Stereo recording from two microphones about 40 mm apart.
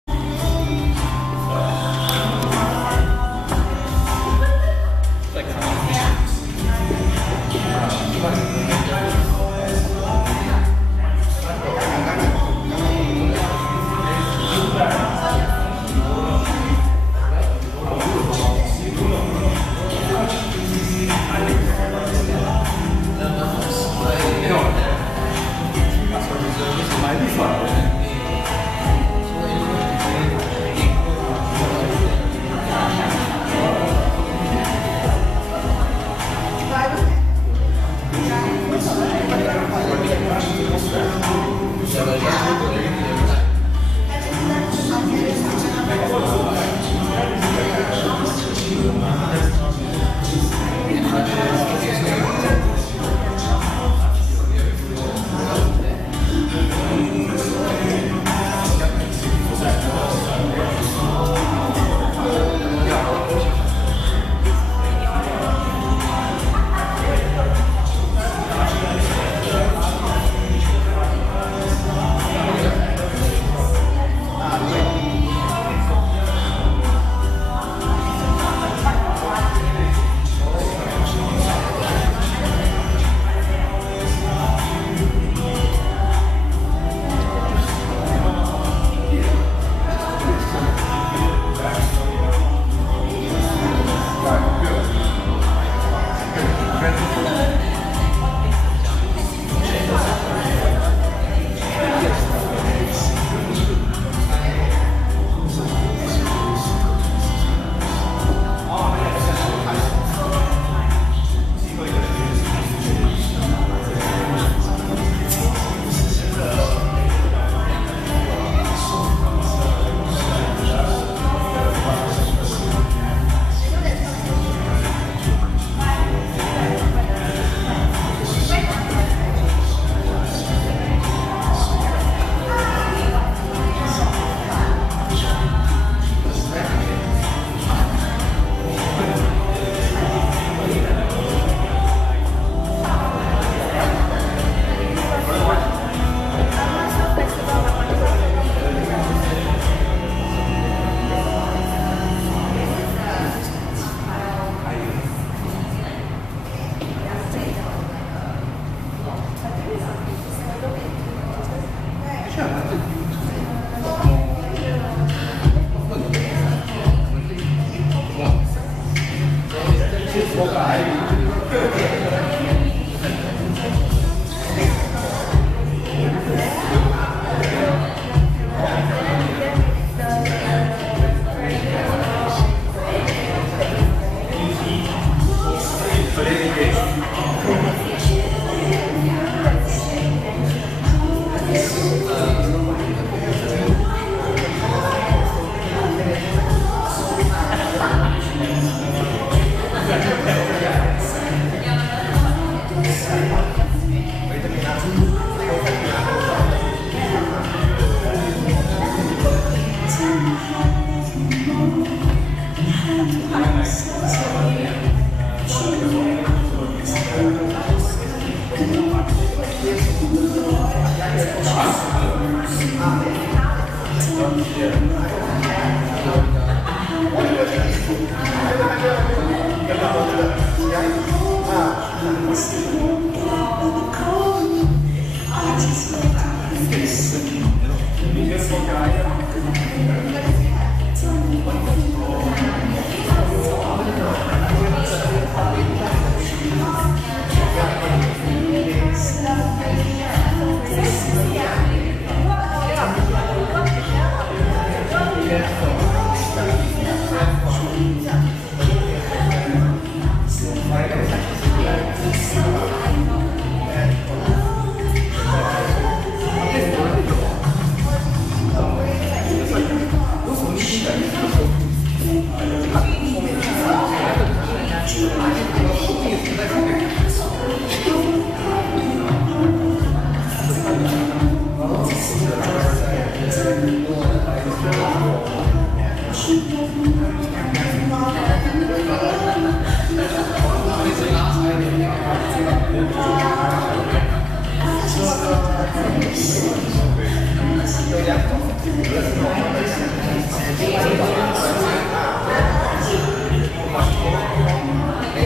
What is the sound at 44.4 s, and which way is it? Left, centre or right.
Music, centre.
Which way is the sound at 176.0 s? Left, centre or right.
Centre.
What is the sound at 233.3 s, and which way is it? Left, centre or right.
Music, centre.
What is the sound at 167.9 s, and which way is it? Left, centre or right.
Music, centre.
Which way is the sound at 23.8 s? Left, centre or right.
Centre.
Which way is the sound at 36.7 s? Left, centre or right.
Centre.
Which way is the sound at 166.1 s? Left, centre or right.
Centre.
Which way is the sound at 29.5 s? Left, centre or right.
Centre.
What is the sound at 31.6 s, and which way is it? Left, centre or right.
Music, centre.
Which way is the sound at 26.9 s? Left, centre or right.
Centre.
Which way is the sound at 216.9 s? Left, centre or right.
Centre.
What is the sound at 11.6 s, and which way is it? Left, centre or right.
Music, centre.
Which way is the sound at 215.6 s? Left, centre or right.
Centre.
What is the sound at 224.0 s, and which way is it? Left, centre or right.
Speech, centre.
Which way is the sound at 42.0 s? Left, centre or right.
Centre.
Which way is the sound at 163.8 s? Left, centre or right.
Centre.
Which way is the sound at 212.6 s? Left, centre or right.
Centre.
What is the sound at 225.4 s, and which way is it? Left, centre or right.
Music, centre.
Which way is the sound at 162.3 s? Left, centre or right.
Centre.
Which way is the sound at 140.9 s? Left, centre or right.
Centre.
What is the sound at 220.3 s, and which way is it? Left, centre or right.
Music, centre.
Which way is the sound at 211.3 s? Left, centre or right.
Centre.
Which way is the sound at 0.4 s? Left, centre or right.
Centre.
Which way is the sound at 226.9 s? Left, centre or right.
Centre.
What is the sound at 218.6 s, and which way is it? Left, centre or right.
Music, centre.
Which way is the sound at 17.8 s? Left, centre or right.
Centre.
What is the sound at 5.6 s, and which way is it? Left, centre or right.
Music, centre.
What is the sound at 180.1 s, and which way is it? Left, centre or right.
Music, centre.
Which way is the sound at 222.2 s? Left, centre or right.
Centre.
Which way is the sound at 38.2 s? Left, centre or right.
Centre.